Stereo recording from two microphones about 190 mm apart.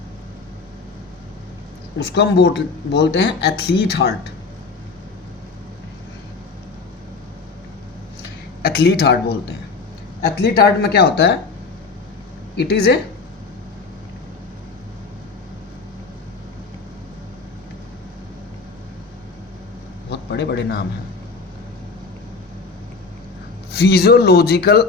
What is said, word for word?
उसको हम बोलते हैं एथलीट हार्ट। एथलीट हार्ट बोलते हैं। एथलीट हार्ट में क्या होता है, इट इज ए बहुत बड़े बड़े नाम हैं, फिजियोलॉजिकल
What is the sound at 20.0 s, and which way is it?
A man's voice, 65° left (ahead or behind).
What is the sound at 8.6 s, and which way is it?
Speech, 55° left (ahead or behind).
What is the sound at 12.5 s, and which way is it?
Speech, 60° left (ahead or behind).